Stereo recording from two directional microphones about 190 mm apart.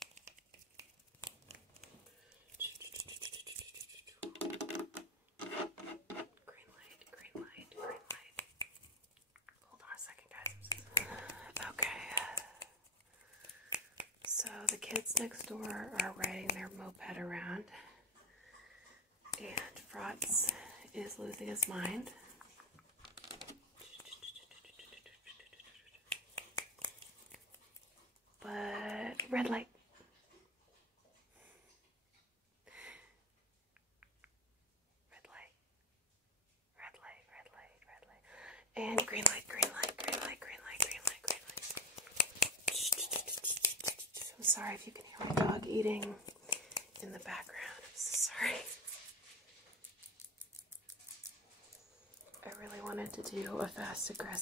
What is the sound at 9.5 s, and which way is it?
Whispering, 5° right (ahead or behind).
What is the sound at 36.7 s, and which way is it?
Whispering, 5° right (ahead or behind).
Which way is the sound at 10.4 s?
15° left (ahead or behind).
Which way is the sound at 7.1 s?
10° right (ahead or behind).